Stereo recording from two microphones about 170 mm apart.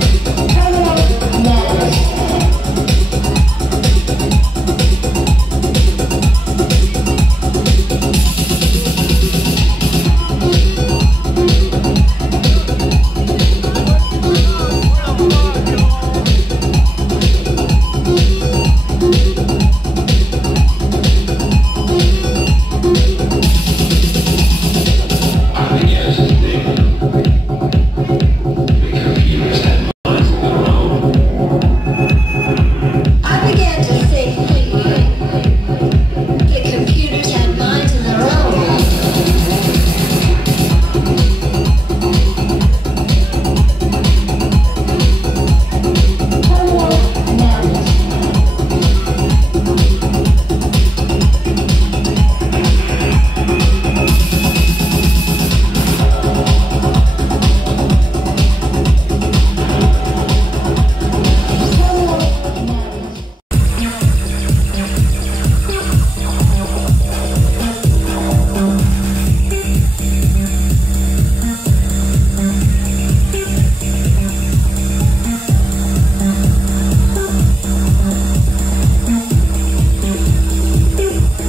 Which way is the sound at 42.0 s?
25° right (ahead or behind).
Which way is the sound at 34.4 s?
25° right (ahead or behind).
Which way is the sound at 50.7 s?
25° right (ahead or behind).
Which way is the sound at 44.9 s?
30° right (ahead or behind).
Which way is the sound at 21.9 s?
25° right (ahead or behind).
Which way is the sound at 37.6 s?
25° right (ahead or behind).